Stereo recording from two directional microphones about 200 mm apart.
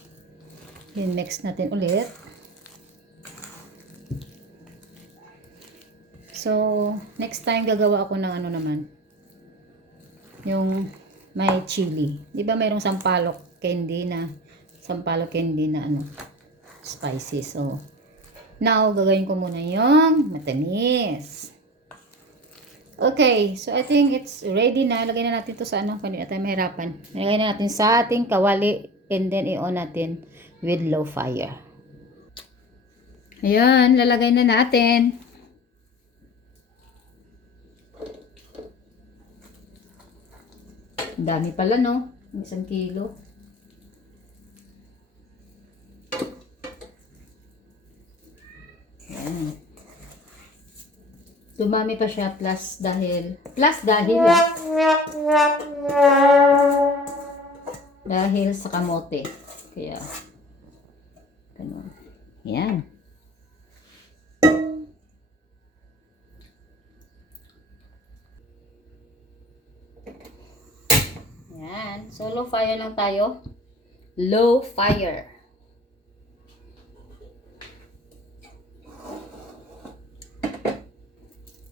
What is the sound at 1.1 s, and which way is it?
Speech, 60° right (ahead or behind).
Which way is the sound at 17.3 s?
60° right (ahead or behind).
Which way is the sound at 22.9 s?
60° right (ahead or behind).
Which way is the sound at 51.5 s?
40° left (ahead or behind).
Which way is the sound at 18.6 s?
55° right (ahead or behind).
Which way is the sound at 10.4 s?
65° right (ahead or behind).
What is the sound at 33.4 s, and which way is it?
Speech, 50° left (ahead or behind).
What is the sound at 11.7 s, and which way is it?
Speech, 60° right (ahead or behind).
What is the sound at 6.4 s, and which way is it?
Speech, 60° right (ahead or behind).